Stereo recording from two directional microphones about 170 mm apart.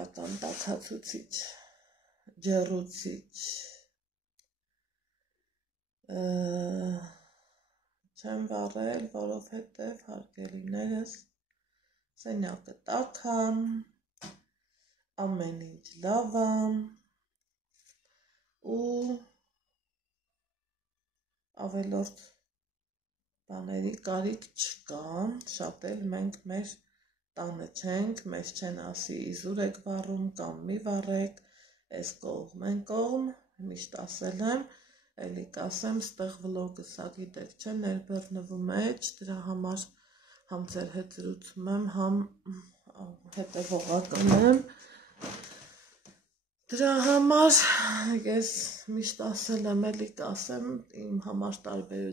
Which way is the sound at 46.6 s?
15° right (ahead or behind).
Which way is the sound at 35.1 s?
25° right (ahead or behind).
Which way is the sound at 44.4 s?
75° right (ahead or behind).